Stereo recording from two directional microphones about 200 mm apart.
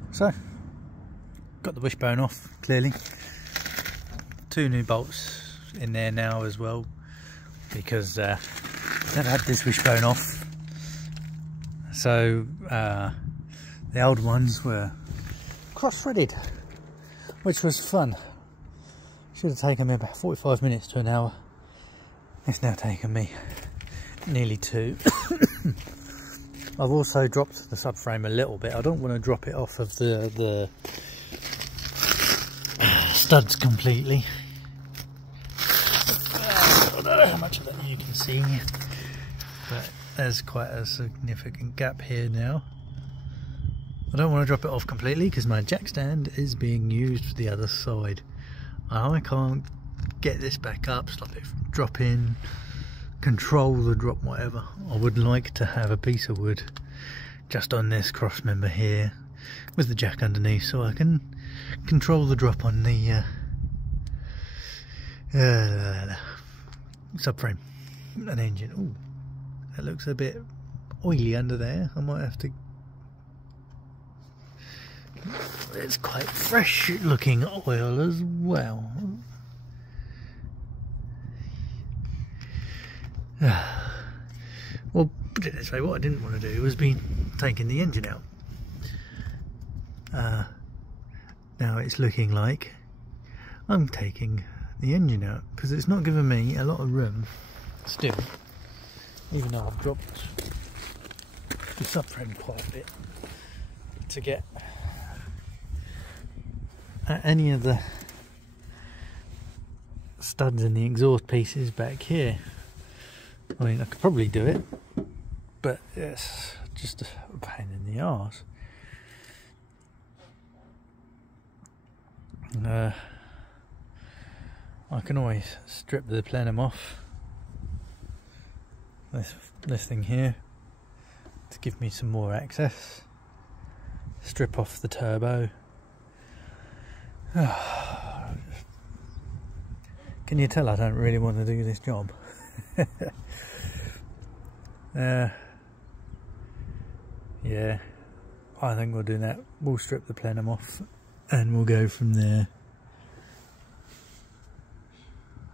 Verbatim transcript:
So, got the wishbone off, clearly. Two new bolts in there now as well, because uh, they've had this wishbone off. So uh, the old ones were cross-threaded, which was fun. Should have taken me about forty-five minutes to an hour. It's now taken me nearly two. I've also dropped the subframe a little bit. I don't want to drop it off of the, the studs completely. I don't know how much of that you can see, but there's quite a significant gap here now. I don't want to drop it off completely because my jack stand is being used for the other side. I can't get this back up, stop it from dropping, control the drop, whatever. I would like to have a piece of wood just on this cross member here with the jack underneath, so I can control the drop on the uh, uh, subframe and engine. Ooh, that looks a bit oily under there. I might have to. It's quite fresh looking oil as well. Well, put it this way, what I didn't want to do was be taking the engine out. Uh, now it's looking like I'm taking the engine out because it's not giving me a lot of room still, even though I've dropped the subframe quite a bit, to get at any of the studs and the exhaust pieces back here. I mean, I could probably do it, but it's just a pain in the arse. Uh, I can always strip the plenum off this, this thing here to give me some more access. Strip off the turbo. Can you tell I don't really want to do this job? uh, yeah, I think we'll do that. We'll strip the plenum off and we'll go from there.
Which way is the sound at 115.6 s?
Centre (ahead or behind).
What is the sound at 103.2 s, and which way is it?
Boat, 55° right (ahead or behind).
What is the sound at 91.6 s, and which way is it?
Speech, 15° left (ahead or behind).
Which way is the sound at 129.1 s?
10° right (ahead or behind).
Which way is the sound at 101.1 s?
60° right (ahead or behind).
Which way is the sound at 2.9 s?
60° right (ahead or behind).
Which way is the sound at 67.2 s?
Centre (ahead or behind).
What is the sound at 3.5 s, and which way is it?
Coin, 60° right (ahead or behind).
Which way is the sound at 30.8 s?
45° right (ahead or behind).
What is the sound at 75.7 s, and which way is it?
Speech, centre (ahead or behind).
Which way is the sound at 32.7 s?
35° left (ahead or behind).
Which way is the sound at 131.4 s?
Centre (ahead or behind).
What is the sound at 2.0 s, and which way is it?
Speech, 10° left (ahead or behind).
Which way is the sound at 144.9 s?
10° left (ahead or behind).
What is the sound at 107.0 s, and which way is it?
Speech, 10° left (ahead or behind).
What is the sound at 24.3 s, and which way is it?
Speech, 5° left (ahead or behind).